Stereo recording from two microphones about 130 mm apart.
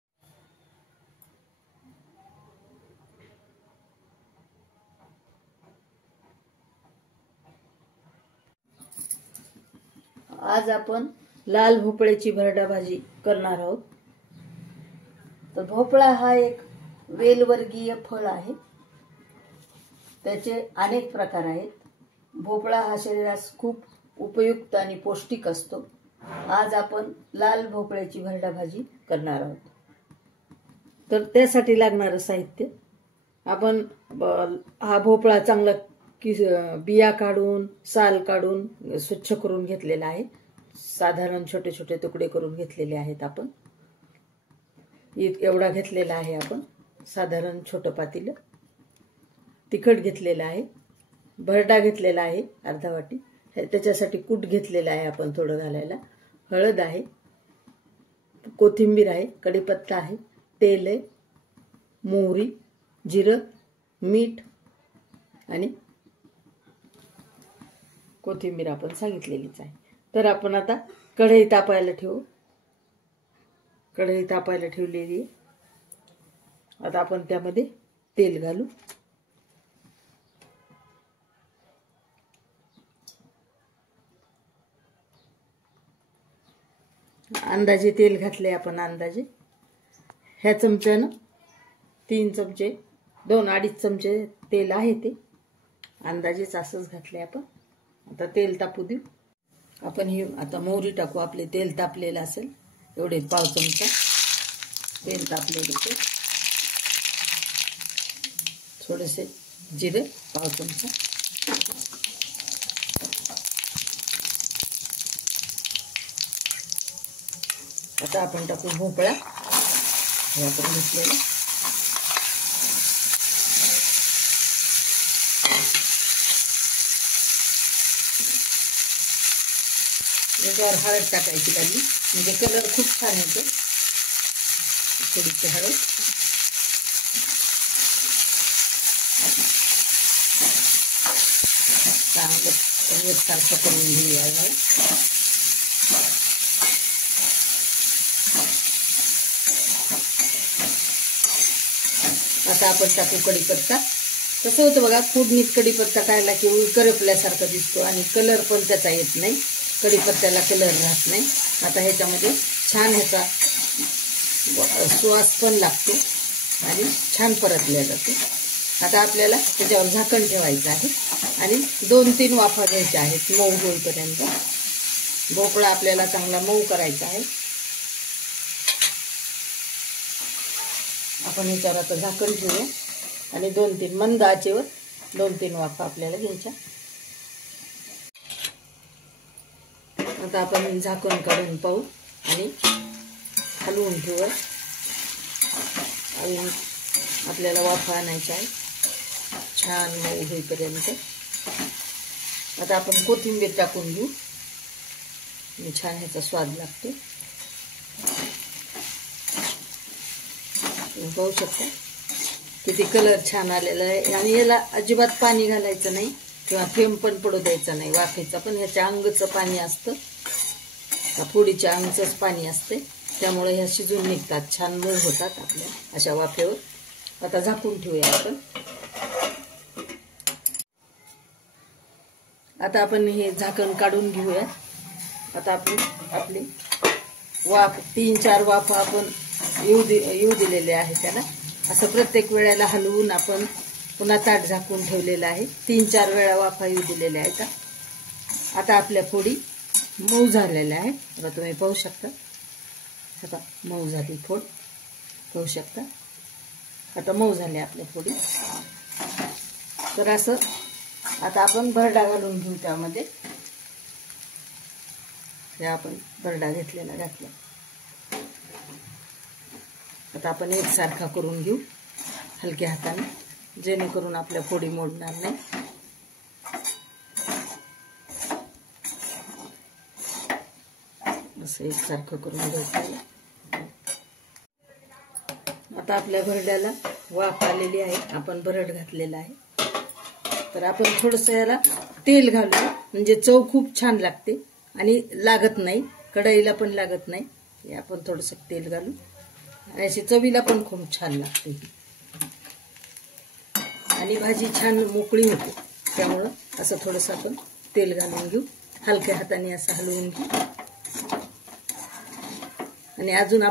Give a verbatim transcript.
आज आपण लाल भोपळ्याची भरडा भाजी करणार आहोत। तर भोपळा हा एक वेलवर्गीय फळ आहे। त्याचे अनेक प्रकार आहेत। भोपळा हा शरीरास खूप उपयुक्त आणि पौष्टिक असतो। आज आपण लाल भोपळ्याची भरडा भाजी करणार आहोत। तर त्यासाठी लागणारे साहित्य, आपण हा भोपळा चांगला बिया काढून साल काढून स्वच्छ करून घेतलेला आहे। साधारण छोटे छोटे तुकडे करून घेतलेले आहेत। आपण एवढा घेतलेला आहे। आपण साधारण छोटं पातेलं, तिखट घेतलेला आहे, भरडा घेतलेला आहे अर्धा वाटी, त्याच्यासाठी कूट घेतलेला आहे आपण थोडं घालायला, हळद आहे, कोथिंबीर आहे, कढीपत्ता आहे, तेल आहे, मोहरी, जिरं, मीठ आणि कोथिंबीर आपण सांगितलेलीच आहे। तर आपण आता कढई तापायला ठेवू। कढई तापायला ठेवलेली आहे। आता आपण त्यामध्ये तेल घालू। अंदाजे तेल घातले आपण, अंदाजे ह्या चमच्यानं तीन चमचे दोन अडीच चमचे तेल आहे, ते अंदाजेच असंच घातले आपण। आता तेल तापू देऊ आपण। ही आता मोहरी टाकू। आपले तेल तापलेलं असेल, एवढे पाव चमचा तेल तापलेलं ते, थोडेसे जिरे पाव चमचा, आता आपण टाकू भोपळा हे आपण घेतलेला, याच्यावर हळद टाकायची लागली म्हणजे कलर खूप छान येतो। थोडीशी हळद, चांगलं एकसारखं करून घेऊया। आता आपण टाकू कढीपत्ता। कसं होतं बघा, फोडणीत कढीपत्ता टाकला की करपल्यासारखा दिसतो आणि कलर पण त्याचा येत नाही, कढीपत्त्याला कलर राहत नाही। आता ह्याच्यामध्ये छान ह्याचा सुवास पण लागतो आणि छान परतल्या जातो। आता आपल्याला त्याच्यावर झाकण ठेवायचं आहे आणि दोन तीन वाफा घ्यायच्या आहेत मऊ होईपर्यंत. भोपळा आपल्याला चांगला मऊ करायचा आहे. आपण याच्यावर आता झाकण ठेवूया आणि दोन तीन मंद आचेवर दोन तीन वाफा आपल्याला घ्यायच्या. आता आपण झाकण काढून पाहू आणि हलवून ठेवूया. आणि आपल्याला वाफा आणायचा आहे छान मऊ होईपर्यंत. आता आपण कोथिंबीर टाकून घेऊ, छान ह्याचा स्वाद लागतो. पाहू शकता किती कलर छान आलेला आहे. आणि याला अजिबात पाणी घालायचं नाही किंवा थेंब पण पडू द्यायचा नाही वाफेचा. पण ह्याच्या अंगचं पाणी असतं, फोडीच्या अंगचंच पाणी असते, त्यामुळे ह्या शिजून निघतात, छान मऊ होतात आपल्या अशा वाफेवर. आता झाकून ठेवूया आपण. आता आपण हे झाकण काढून घेऊया. आता आपण आपली वाफ तीन चार वाफा आपण येऊ दि येऊ दिलेले आहे त्याला. असं प्रत्येक वेळेला हलवून आपण पुन्हा ताट झाकून ठेवलेलं आहे. तीन चार वेळा वाफा येऊ दिलेल्या आहेत. आता आपल्या फोडी मऊ झालेल्या आहेत. आता तुम्ही पाहू शकता, आता मऊ झाली फोड, पाहू शकता आता मऊ झाले आपल्या फोडी. तर असं आता आपण भरडा घालून घेऊ त्यामध्ये. हे आपण भरडा घेतलेला घातला. आता आपण एकसारखा करून घेऊ हलक्या हाताने, जेणेकरून आपल्या फोडी मोडणार नाही. असं एकसारखं करून घ्यायचं. आता आपल्या भरड्याला वाफ आलेली आहे, आपण भरड घातलेला आहे. तर आपण थोडंसं याला तेल घालू, म्हणजे चव खूप छान लागते आणि लागत नाही, कढईला पण लागत नाही. हे आपण थोडंसं तेल घालू आणि अशी चवीला पण खूप छान लागते आणि भाजी छान मोकळी होते. त्यामुळं असं थोडंसं आपण तेल घालून घेऊ, हलक्या हाताने असं हलवून घेऊ. आणि अजून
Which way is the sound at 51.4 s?
90° right.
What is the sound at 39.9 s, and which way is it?
Speech, 90° right.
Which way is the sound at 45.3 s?
90° right.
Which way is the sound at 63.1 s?
70° right (ahead or behind).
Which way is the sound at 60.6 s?
70° right (ahead or behind).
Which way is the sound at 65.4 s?
75° right (ahead or behind).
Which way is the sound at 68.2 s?
90° right.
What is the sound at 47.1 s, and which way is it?
Speech, 90° right.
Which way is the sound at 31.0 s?
90° right.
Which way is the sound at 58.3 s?
85° right.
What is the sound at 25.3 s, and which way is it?
Speech, 30° right (ahead or behind).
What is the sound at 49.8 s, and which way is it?
Speech, 65° right (ahead or behind).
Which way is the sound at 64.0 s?
90° right.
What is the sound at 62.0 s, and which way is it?
Speech, 55° right (ahead or behind).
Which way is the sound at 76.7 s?
90° right.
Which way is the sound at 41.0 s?
60° right (ahead or behind).